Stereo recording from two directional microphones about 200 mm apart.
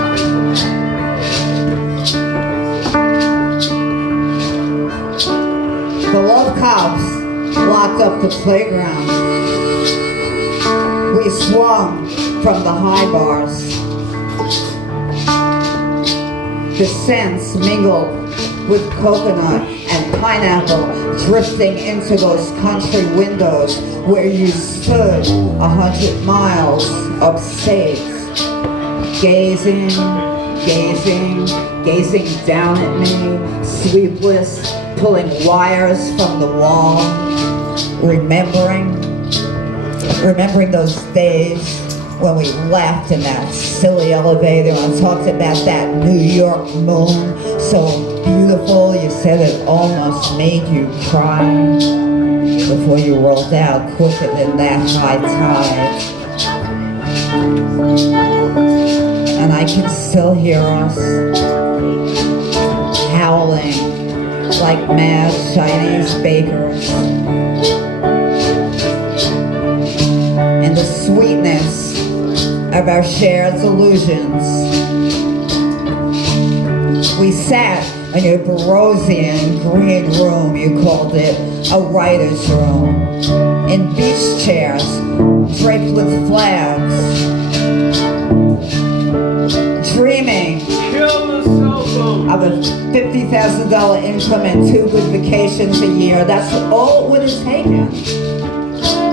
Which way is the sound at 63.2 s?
50° right (ahead or behind).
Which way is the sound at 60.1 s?
45° right (ahead or behind).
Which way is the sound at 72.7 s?
50° right (ahead or behind).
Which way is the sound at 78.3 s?
50° right (ahead or behind).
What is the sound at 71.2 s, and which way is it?
Music, 50° right (ahead or behind).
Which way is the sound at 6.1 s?
50° right (ahead or behind).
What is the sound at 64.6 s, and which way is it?
Speech, 50° right (ahead or behind).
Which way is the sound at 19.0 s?
45° right (ahead or behind).